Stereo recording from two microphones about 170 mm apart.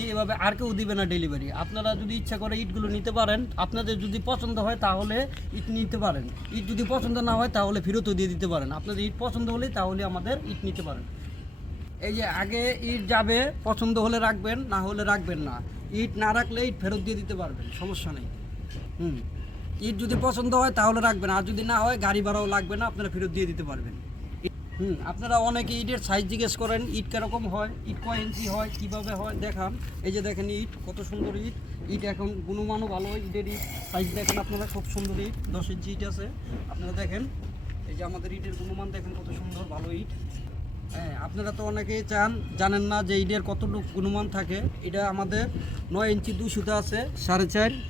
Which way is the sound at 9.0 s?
20° right (ahead or behind).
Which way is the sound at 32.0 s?
Centre (ahead or behind).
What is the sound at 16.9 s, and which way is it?
Speech, 25° right (ahead or behind).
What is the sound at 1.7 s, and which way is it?
Speech, 20° right (ahead or behind).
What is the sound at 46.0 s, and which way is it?
Speech, 35° right (ahead or behind).